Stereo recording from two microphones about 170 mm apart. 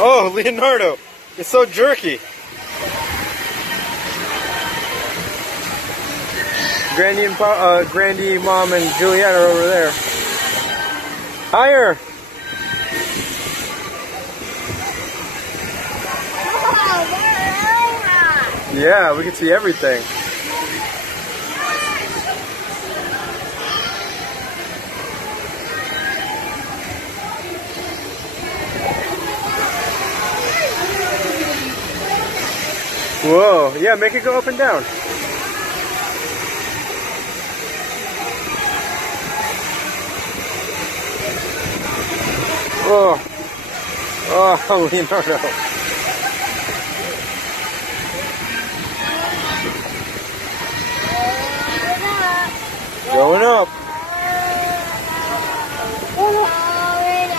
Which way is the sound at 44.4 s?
20° right (ahead or behind).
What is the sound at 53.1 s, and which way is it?
Speech, 30° right (ahead or behind).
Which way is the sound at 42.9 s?
20° right (ahead or behind).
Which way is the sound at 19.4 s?
15° right (ahead or behind).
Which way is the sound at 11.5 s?
25° right (ahead or behind).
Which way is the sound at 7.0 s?
20° right (ahead or behind).